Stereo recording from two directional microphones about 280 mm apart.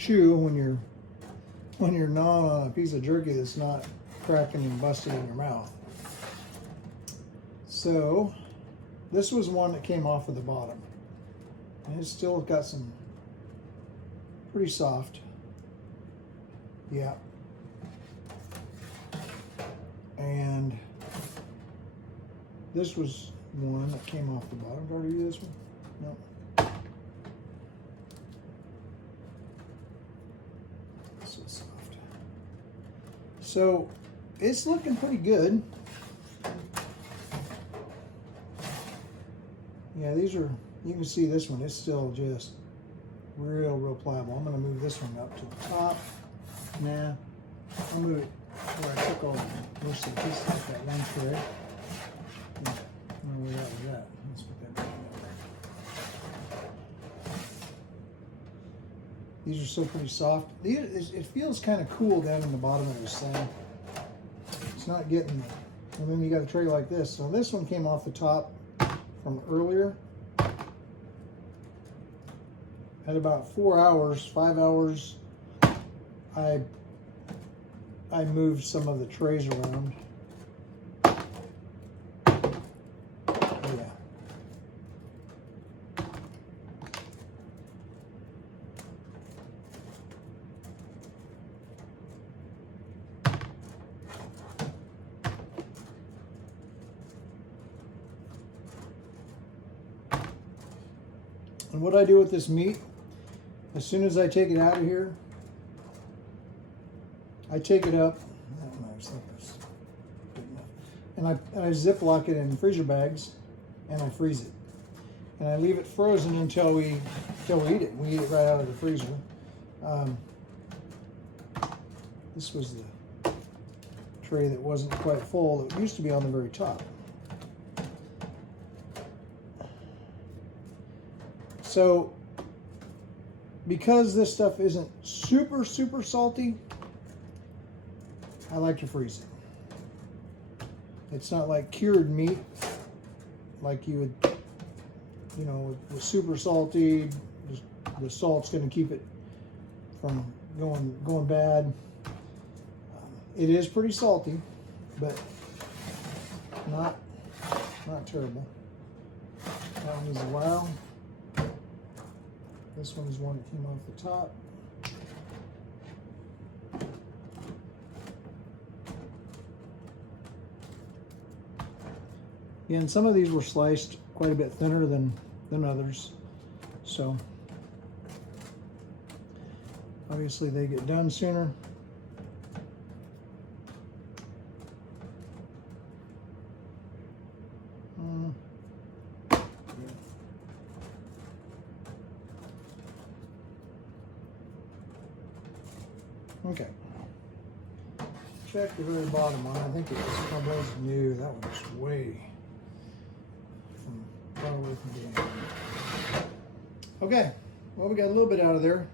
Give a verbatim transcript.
shoe when you're when you're gnawing on a piece of jerky that's not cracking and busting in your mouth. So this was one that came off of the bottom, and it's still got some pretty soft. Yeah. And this was one that came off the bottom. Did I already do this one? No. This is soft. So it's looking pretty good. Yeah, these are, you can see this one, it's still just real, real pliable. I'm going to move this one up to the top. Nah, I'll move it where I took all the most of the pieces like that one tray. Yeah, I'm going to leave that with that. Let's put that back in there. These are still pretty soft. It feels kind of cool down in the bottom of this thing. It's not getting, and then you got a tray like this. So this one came off the top from earlier. At about four hours, five hours, I I moved some of the trays around. Yeah. And what I do with this meat, as soon as I take it out of here, I take it up, I don't know, I think that's good enough. And I, and I Ziploc it in freezer bags, and I freeze it. And I leave it frozen until we, until we eat it. We eat it right out of the freezer. Um, this was the tray that wasn't quite full. It used to be on the very top. So, because this stuff isn't super, super salty, I like to freeze it. It's not like cured meat, like you would, you know, with super salty, just the salt's going to keep it from going going bad. Um, it is pretty salty, but not not terrible. That one is a wow. This one is one that came off the top. Yeah, and some of these were sliced quite a bit thinner than, than others. So, obviously they get done sooner. Mm. Okay. Check the very bottom one. I think it was probably new. That one was way from far away from being. Okay. Well, we got a little bit out of there.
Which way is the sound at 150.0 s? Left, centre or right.
Left.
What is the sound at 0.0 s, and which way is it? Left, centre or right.
Speech, left.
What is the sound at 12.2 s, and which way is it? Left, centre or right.
Speech, left.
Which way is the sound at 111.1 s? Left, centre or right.
Left.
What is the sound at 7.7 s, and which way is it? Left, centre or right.
Speech, left.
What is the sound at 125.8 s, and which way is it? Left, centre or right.
Speech, left.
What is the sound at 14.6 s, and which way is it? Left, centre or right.
Speech, left.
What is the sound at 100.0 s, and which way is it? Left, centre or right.
Typewriter, centre.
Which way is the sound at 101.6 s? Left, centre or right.
Left.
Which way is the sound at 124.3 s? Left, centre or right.
Left.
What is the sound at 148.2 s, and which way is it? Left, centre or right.
Speech, left.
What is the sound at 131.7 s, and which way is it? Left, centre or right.
Speech, left.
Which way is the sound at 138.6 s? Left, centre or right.
Left.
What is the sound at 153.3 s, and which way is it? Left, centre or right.
Speech, left.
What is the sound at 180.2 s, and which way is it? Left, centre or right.
Speech, left.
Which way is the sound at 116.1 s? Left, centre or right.
Left.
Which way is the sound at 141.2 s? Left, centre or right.
Left.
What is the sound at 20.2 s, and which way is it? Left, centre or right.
Speech, left.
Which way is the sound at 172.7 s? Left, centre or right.
Left.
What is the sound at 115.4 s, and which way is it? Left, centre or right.
Speech, left.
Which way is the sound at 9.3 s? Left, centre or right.
Left.